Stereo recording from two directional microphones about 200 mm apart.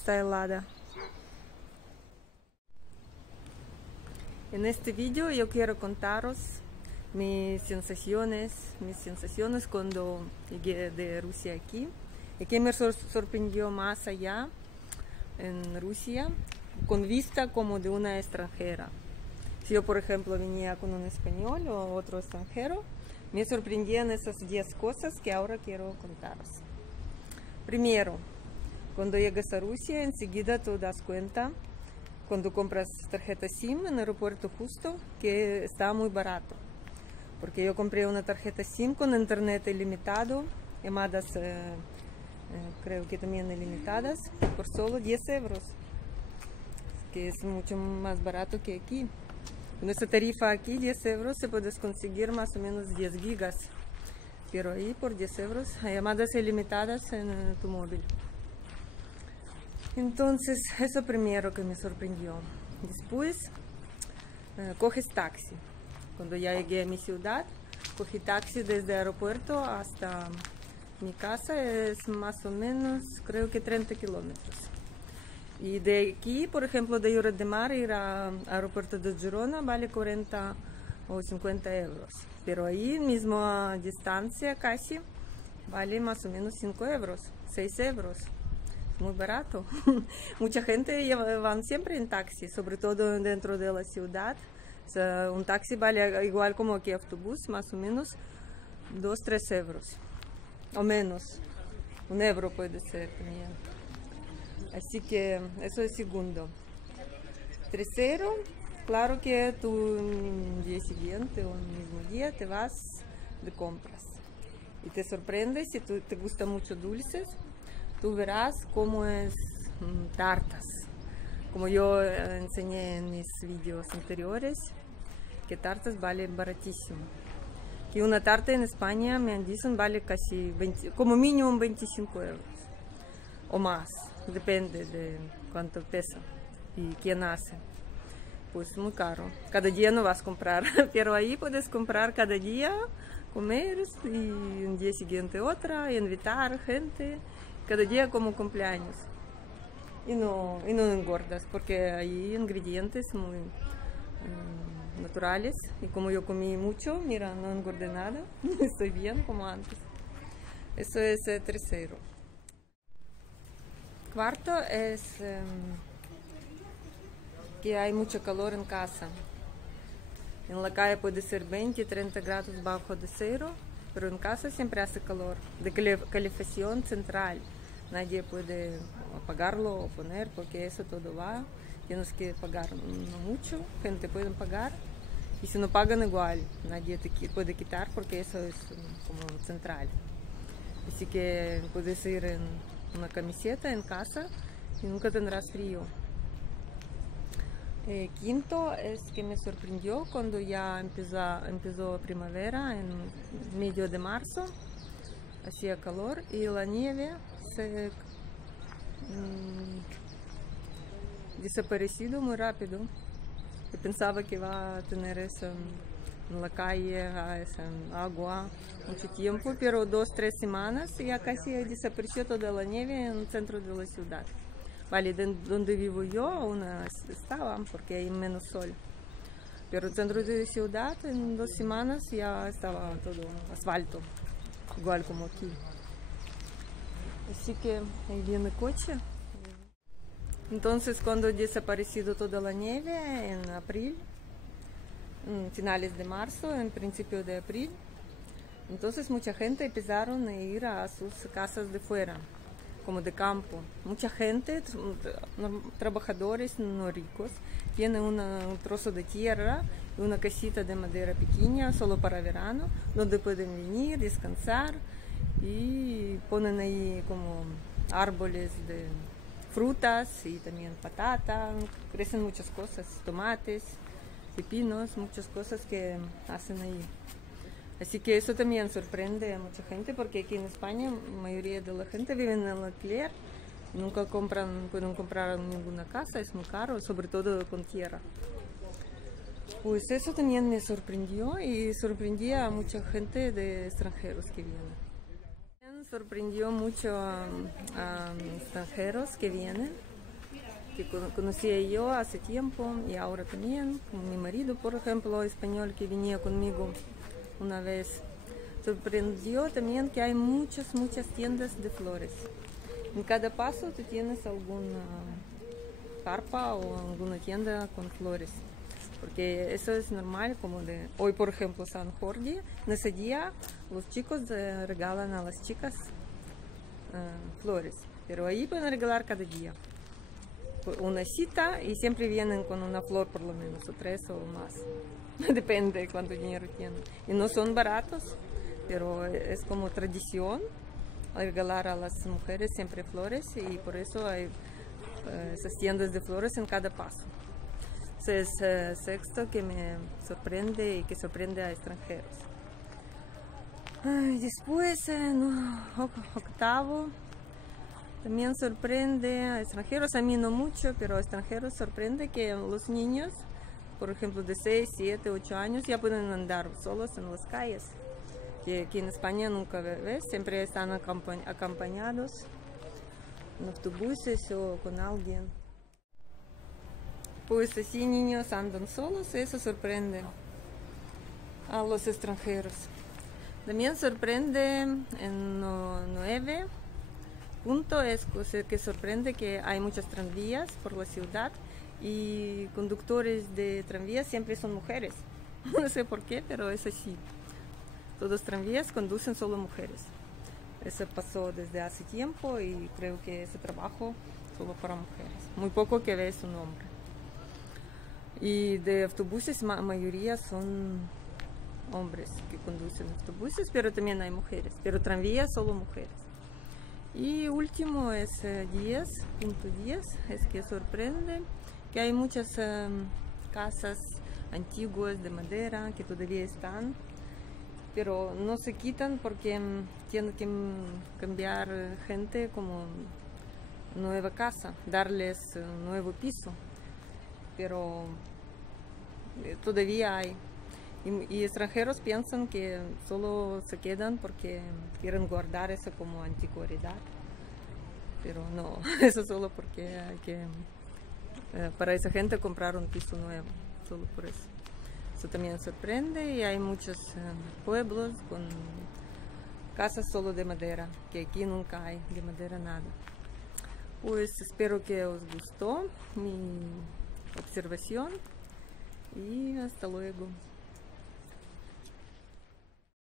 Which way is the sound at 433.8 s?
5° right (ahead or behind).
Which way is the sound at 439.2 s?
10° right (ahead or behind).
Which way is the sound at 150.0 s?
10° right (ahead or behind).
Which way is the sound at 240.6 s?
10° right (ahead or behind).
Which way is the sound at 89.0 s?
10° right (ahead or behind).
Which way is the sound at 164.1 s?
5° right (ahead or behind).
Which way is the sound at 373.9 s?
15° right (ahead or behind).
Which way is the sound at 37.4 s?
15° right (ahead or behind).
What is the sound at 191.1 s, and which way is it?
Speech, 10° right (ahead or behind).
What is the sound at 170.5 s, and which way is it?
Speech, 10° right (ahead or behind).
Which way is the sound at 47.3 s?
10° right (ahead or behind).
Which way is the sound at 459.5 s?
10° right (ahead or behind).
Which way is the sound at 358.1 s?
10° right (ahead or behind).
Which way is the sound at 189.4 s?
10° right (ahead or behind).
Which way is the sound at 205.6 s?
10° right (ahead or behind).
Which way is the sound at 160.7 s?
Centre (ahead or behind).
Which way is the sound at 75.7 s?
10° right (ahead or behind).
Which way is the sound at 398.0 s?
10° right (ahead or behind).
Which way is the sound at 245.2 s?
10° right (ahead or behind).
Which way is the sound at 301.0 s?
10° right (ahead or behind).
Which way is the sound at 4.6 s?
5° right (ahead or behind).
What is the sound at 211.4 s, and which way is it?
Speech, 10° right (ahead or behind).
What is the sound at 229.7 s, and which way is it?
Speech, 10° right (ahead or behind).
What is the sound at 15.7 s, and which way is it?
A woman's voice, 5° right (ahead or behind).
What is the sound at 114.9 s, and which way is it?
Speech, 10° right (ahead or behind).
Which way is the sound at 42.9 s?
15° right (ahead or behind).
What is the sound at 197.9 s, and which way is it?
Speech, 10° right (ahead or behind).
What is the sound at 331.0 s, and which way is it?
A woman's voice, 10° right (ahead or behind).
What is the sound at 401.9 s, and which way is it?
A woman's voice, 10° right (ahead or behind).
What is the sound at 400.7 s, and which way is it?
Speech, 10° right (ahead or behind).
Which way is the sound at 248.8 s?
10° right (ahead or behind).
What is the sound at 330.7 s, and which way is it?
Speech, 10° right (ahead or behind).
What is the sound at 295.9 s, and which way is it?
Speech, 10° right (ahead or behind).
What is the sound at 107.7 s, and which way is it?
Speech, 10° right (ahead or behind).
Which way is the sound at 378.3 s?
5° right (ahead or behind).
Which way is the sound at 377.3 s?
5° right (ahead or behind).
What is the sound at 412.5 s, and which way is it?
Speech, 10° right (ahead or behind).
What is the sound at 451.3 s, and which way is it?
Speech, 10° right (ahead or behind).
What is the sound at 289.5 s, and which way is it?
A woman's voice, 10° right (ahead or behind).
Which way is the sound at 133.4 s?
10° right (ahead or behind).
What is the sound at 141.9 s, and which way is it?
A woman's voice, 10° right (ahead or behind).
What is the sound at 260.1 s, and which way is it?
A woman's voice, 10° right (ahead or behind).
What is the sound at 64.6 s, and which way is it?
A woman's voice, 10° right (ahead or behind).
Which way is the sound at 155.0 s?
10° right (ahead or behind).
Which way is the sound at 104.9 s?
10° right (ahead or behind).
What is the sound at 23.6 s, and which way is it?
Speech, 10° right (ahead or behind).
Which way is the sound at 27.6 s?
10° right (ahead or behind).